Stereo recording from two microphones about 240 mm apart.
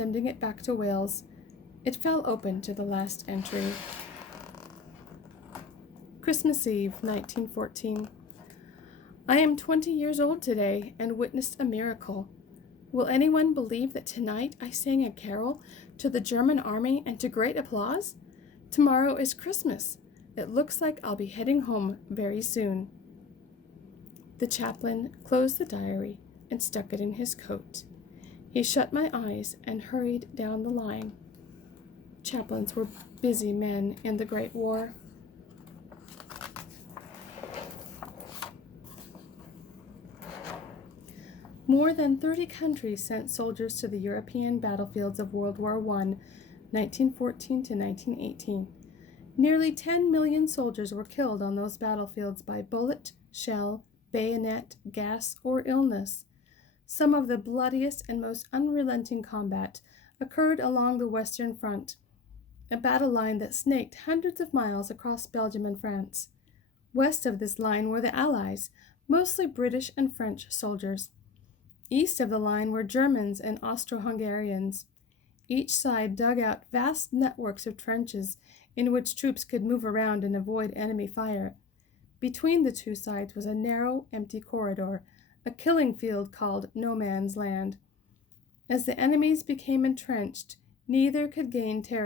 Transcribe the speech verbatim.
sending it back to Wales. It fell open to the last entry. Christmas Eve, nineteen fourteen. I am twenty years old today and witnessed a miracle. Will anyone believe that tonight I sang a carol to the German army and to great applause? Tomorrow is Christmas. It looks like I'll be heading home very soon. The chaplain closed the diary and stuck it in his coat. He shut my eyes and hurried down the line. Chaplains were busy men in the Great War. More than thirty countries sent soldiers to the European battlefields of World War One, nineteen fourteen to nineteen eighteen. Nearly ten million soldiers were killed on those battlefields by bullet, shell, bayonet, gas, or illness. Some of the bloodiest and most unrelenting combat occurred along the Western Front, a battle line that snaked hundreds of miles across Belgium and France. West of this line were the Allies, mostly British and French soldiers. East of the line were Germans and Austro-Hungarians. Each side dug out vast networks of trenches in which troops could move around and avoid enemy fire. Between the two sides was a narrow, empty corridor, a killing field called No Man's Land. As the enemies became entrenched, neither could gain territory.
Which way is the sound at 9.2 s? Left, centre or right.
Left.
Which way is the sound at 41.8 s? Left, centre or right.
Left.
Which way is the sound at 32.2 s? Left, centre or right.
Left.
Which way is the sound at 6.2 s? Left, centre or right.
Left.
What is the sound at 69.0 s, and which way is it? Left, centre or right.
Speech, left.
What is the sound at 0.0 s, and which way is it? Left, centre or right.
A woman's voice, left.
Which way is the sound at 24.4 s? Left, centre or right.
Left.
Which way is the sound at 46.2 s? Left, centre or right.
Left.